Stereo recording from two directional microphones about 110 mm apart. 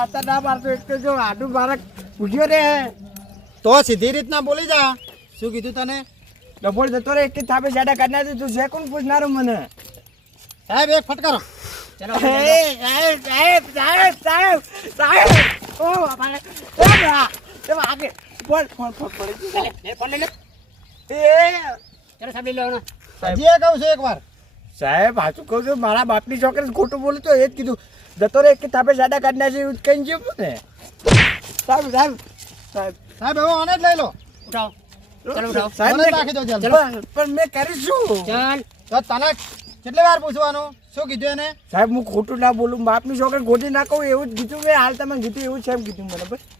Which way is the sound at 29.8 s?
55° right (ahead or behind).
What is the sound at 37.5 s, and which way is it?
Speech, 60° right (ahead or behind).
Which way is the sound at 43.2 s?
55° right (ahead or behind).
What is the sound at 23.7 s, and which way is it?
A man's voice, 40° right (ahead or behind).